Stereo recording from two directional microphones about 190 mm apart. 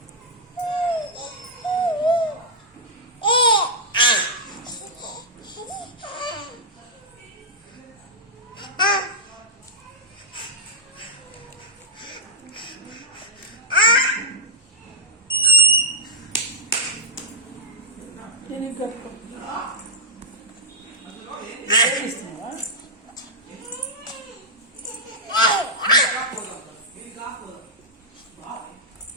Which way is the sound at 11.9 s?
25° left (ahead or behind).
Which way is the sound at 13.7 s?
25° left (ahead or behind).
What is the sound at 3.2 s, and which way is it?
Babbling, 25° left (ahead or behind).